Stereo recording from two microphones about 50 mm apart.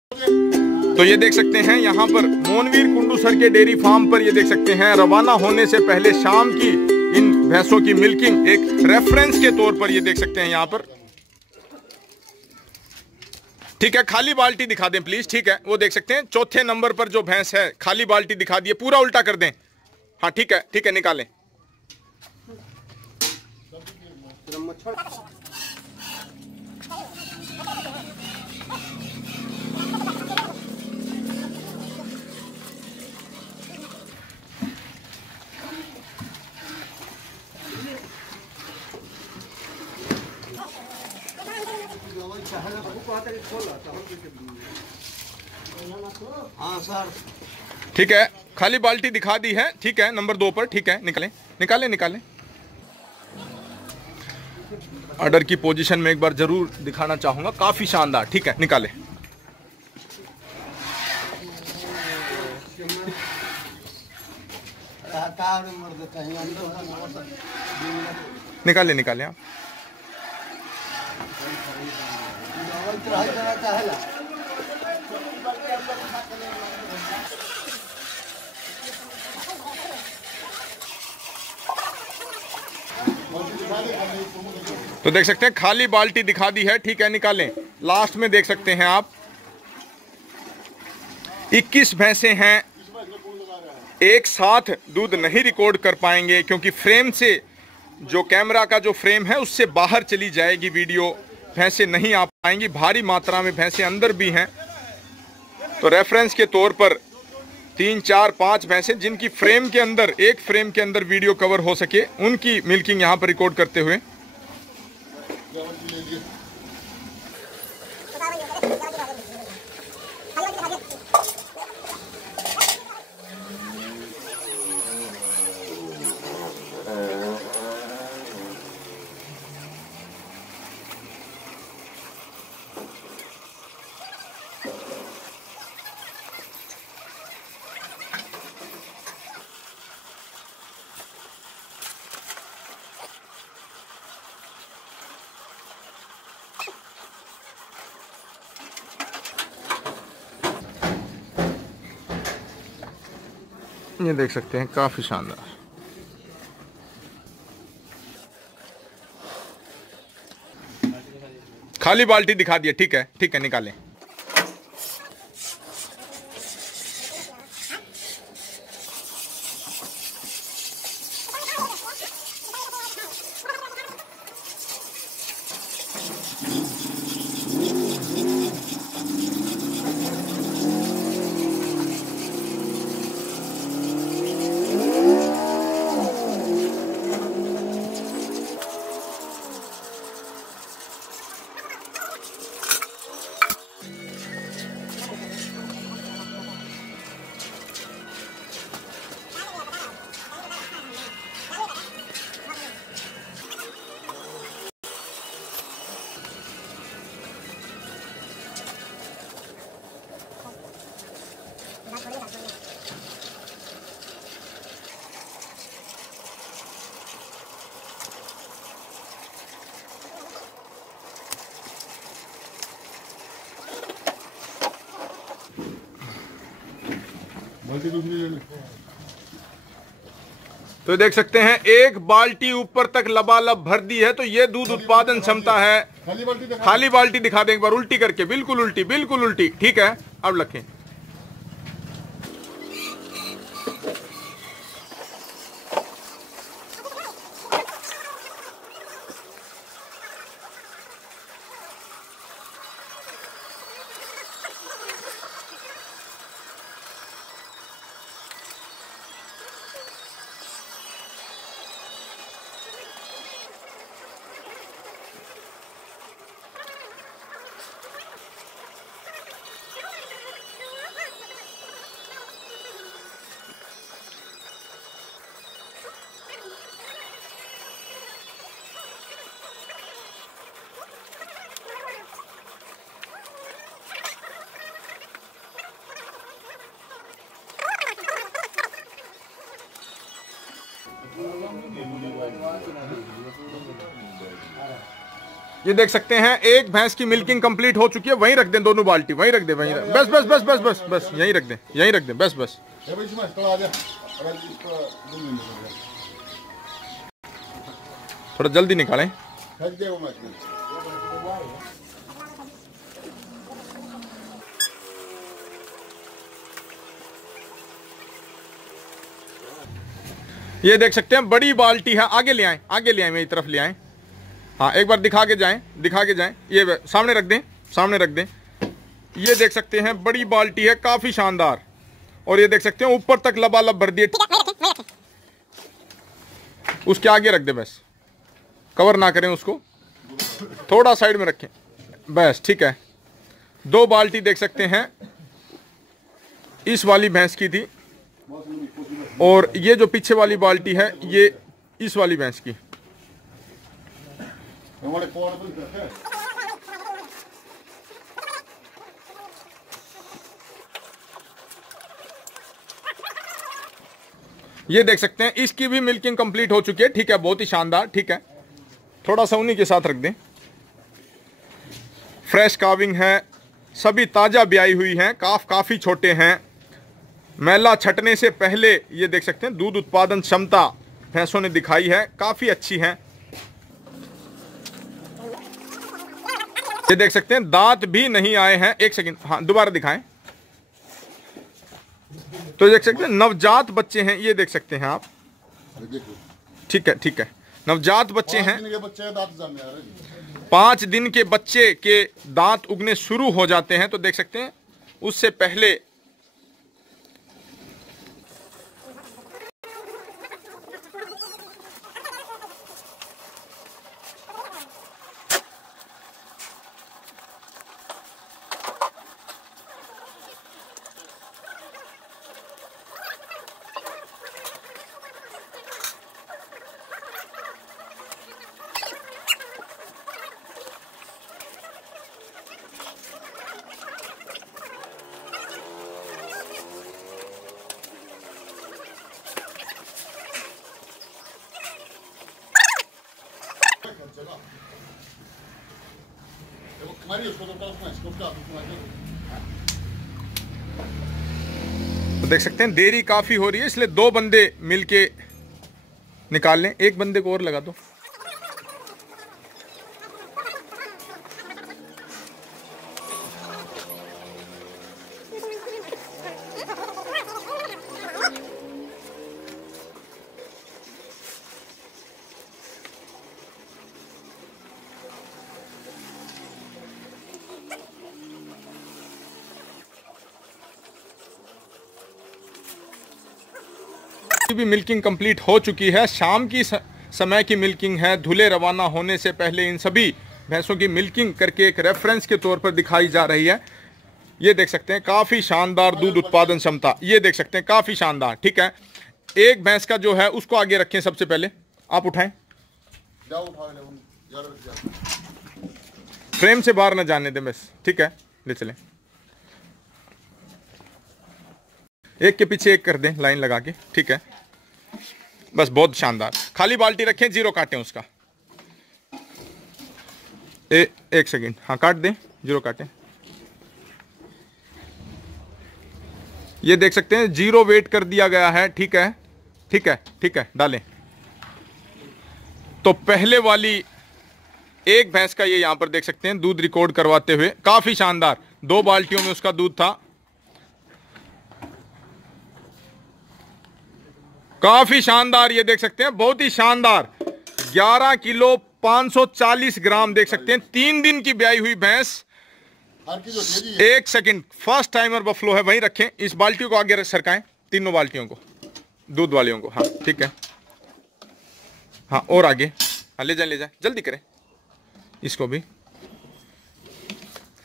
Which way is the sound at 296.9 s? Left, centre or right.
Centre.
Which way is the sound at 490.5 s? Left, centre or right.
Centre.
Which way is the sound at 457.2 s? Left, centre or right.
Centre.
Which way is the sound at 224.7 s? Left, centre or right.
Right.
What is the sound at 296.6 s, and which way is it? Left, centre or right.
A man's voice, centre.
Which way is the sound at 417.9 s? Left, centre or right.
Right.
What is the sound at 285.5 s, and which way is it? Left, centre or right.
Fowl, right.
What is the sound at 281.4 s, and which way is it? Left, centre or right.
Bird, right.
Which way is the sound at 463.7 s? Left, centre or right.
Centre.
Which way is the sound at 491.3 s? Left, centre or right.
Right.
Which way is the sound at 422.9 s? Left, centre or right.
Right.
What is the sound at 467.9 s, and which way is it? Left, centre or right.
Dog, left.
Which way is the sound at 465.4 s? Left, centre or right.
Left.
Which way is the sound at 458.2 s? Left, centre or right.
Right.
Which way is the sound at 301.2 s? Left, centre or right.
Centre.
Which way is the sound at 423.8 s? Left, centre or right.
Right.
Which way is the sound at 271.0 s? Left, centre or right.
Right.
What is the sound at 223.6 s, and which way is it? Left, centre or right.
Bird, centre.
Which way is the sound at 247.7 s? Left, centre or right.
Centre.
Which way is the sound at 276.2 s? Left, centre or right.
Centre.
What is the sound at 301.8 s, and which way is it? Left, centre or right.
A man's voice, centre.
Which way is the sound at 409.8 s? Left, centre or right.
Right.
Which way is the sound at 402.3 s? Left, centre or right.
Left.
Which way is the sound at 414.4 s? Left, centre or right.
Right.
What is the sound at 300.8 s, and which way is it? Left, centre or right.
A man's voice, right.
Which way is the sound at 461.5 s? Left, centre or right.
Centre.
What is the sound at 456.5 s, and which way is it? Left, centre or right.
A man's voice, left.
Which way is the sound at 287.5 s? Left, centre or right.
Centre.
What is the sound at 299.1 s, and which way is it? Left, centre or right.
Speech, right.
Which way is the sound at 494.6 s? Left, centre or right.
Centre.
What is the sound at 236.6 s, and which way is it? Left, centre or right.
A man's voice, centre.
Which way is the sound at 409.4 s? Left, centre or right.
Right.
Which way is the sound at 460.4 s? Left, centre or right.
Right.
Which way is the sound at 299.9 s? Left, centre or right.
Right.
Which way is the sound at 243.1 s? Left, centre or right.
Centre.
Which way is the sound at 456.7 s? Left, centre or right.
Left.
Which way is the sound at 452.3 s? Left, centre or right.
Left.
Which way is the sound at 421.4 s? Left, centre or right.
Centre.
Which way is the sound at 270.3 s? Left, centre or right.
Centre.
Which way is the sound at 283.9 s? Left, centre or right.
Right.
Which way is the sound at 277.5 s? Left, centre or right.
Left.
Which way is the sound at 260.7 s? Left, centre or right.
Centre.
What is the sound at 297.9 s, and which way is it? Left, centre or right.
Speech, right.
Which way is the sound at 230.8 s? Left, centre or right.
Centre.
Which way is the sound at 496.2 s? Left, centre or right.
Centre.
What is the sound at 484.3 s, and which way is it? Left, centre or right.
Speech, centre.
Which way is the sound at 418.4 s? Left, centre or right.
Right.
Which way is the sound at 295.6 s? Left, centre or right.
Left.